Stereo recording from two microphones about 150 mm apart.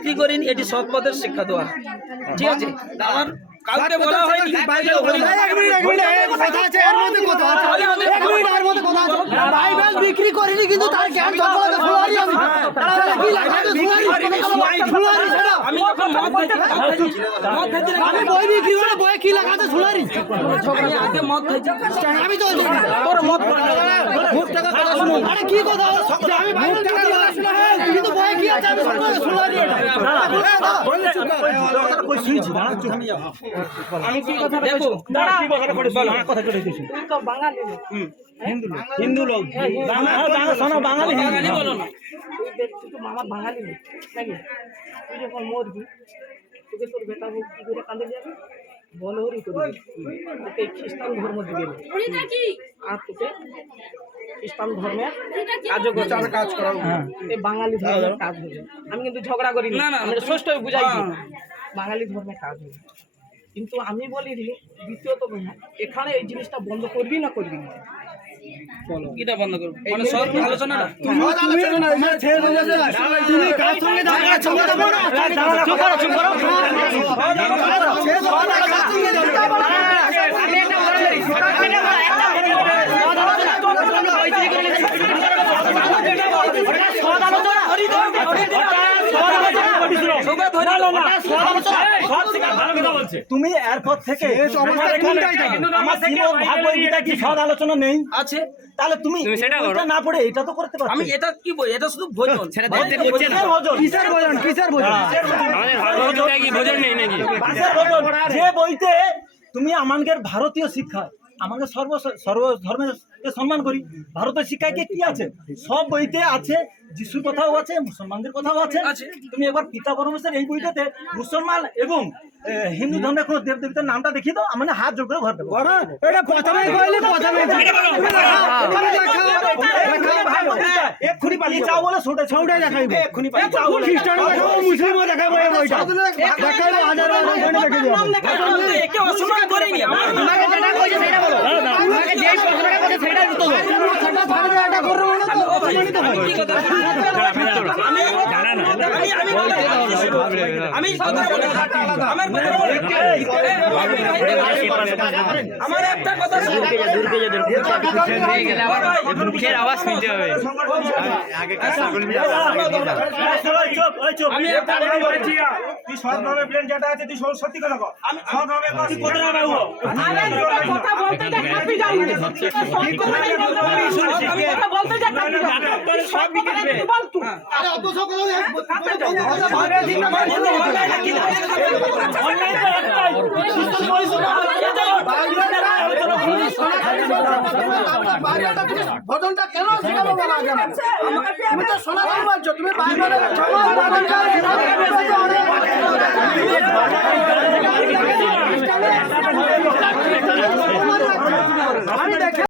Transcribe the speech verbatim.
কি করিনি, এটি সৎ পথের শিক্ষা দেওয়া, ঠিক আছে। আমার কাউকে বলা হয়নি বাইবেল বিক্রি করিনি, কিন্তু তার জ্ঞান আমি বই বিক্রি করে বই কি লাগাতে শুনারি আগে মদ খাইছি আমি তো তোর মদ আরে কি কথা আমি বাইবেল কিন্তু বই কি আছে আমি শুনারি কই শুইছি দাঁড়া চুপ আমি কি কথা বলছি দাঁড়া কি কথা বলছিস বল হ্যাঁ কথা কইছিস তুই তো বাঙালি হুম হিন্দু লোক হিন্দু লোক বাংলা বাংলা শোনো বাঙালি বাঙালি বলো না তুই তো মামা বাঙালি নাকি তুই যখন মরবি তোকে তোর বেটা বউ কি করে কাঁদে যাবে বলহরি করবি তোকে খ্রিস্টান ধর্ম দিবে এটা কি আর তোকে খ্রিস্টান ধর্মে কাজ করতে কাজ করা এই বাঙালি ধর্মের কাজ হবে আমি কিন্তু ঝগড়া করি না আমি স্পষ্টই বুঝাইছি বাঙালি ধর্মে কাজ হবে কিন্তু আমি বলি দ্বিতীয়ত এখানে এই জিনিসটা বন্ধ করবি না করবি না চলো কিটা বন্ধ করব মানে সব আলোচনা না তুমি আলোচনা না এই ছেড়ে দাও তুমি কার সঙ্গে দাঁড়া সঙ্গে দাও না চুপ করো চুপ করো আমি একটা বড় করি আমি একটা আলোচনা করি দাও তুমি এরপর থেকে সদ আলোচনা নেই আছে তাহলে তুমি এটা না পড়ে এটা তো করতে পারো আমি এটা কি বলি এটা শুধু ভোজন কিসের ভোজন কিসের ভোজন ভোজন নেই নাকি যে বইতে তুমি আমাদের ভারতীয় শিক্ষা আমাদের সর্ব সর্ব ধর্মের সম্মান করি ভারতের শিক্ষায় কি আছে সব বইতে আছে যিশুর কথাও আছে মুসলমানদের কথাও আছে তুমি একবার পিতা পরমেশ্বর এই বইটাতে মুসলমান এবং হিন্দু ধর্মের কোন দেব দেবতার নামটা দেখিয়ে দাও মানে হাত জোর করে ভর দেবো এটা প্রথমে কইলে প্রথমে এক্ষুনি পালিয়ে যাও বলে ছোটে ছৌড়ে দেখাইবো এক্ষুনি পালিয়ে যাও খ্রিস্টান দেখাবো মুসলিমও দেখাবো এই বইটা দেখাইবো হাজার হাজার দেখে দিও একে অসম্মান করিনি আমাকে যেটা কইছে সেটা বলো আমাকে যেই প্রশ্নটা কইছে সেটা উত্তর দাও সেটা ছাড়বে এটা করব না তো অপমানিত হবে কি কথা আমি জানা না আমি আমি আমি কথা বলি আমার কথা বলি আমার একটা কথা শুনুন দূর কে দূর কে দিয়ে গেলে আবার মুখের আওয়াজ শুনতে হবে আগে কথা বলবি চুপ ওই চুপ আমি একটা কথা বলছি তুই সৎভাবে প্লেন যেটা আছে তুই সত্যি কথা কর আমি সৎভাবে কথা কথা হবে ও আমি কথা বলতে যা কাপি যাও সত্যি কথা বলতে যা কাপি যাও সব বিকে দিবে বল তুই আরে অত সব কথা কাপে যাও আরে দিন অনলাইন সিস্টেম পয়সা ভজনটা কেন শিখাবো বলা যায় না তুমি তো শোনা বলছো তুমি বাইবেলে আমি দেখে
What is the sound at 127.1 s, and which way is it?
Speech, 90° left.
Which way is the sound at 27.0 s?
50° right (ahead or behind).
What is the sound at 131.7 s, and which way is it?
A man's voice, centre (ahead or behind).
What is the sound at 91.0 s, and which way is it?
A man's voice, 40° right (ahead or behind).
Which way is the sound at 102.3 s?
90° right.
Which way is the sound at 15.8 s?
10° left (ahead or behind).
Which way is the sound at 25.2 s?
40° right (ahead or behind).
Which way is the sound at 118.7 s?
5° right (ahead or behind).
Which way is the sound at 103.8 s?
90° left.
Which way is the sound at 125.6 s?
75° left (ahead or behind).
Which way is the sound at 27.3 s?
75° left (ahead or behind).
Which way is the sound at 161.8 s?
25° right (ahead or behind).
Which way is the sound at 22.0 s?
50° right (ahead or behind).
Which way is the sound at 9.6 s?
40° right (ahead or behind).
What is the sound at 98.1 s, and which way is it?
Speech, 20° right (ahead or behind).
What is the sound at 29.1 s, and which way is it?
Speech, 45° right (ahead or behind).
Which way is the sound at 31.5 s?
55° right (ahead or behind).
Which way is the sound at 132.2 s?
90° left.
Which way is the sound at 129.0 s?
90° left.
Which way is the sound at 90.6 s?
5° right (ahead or behind).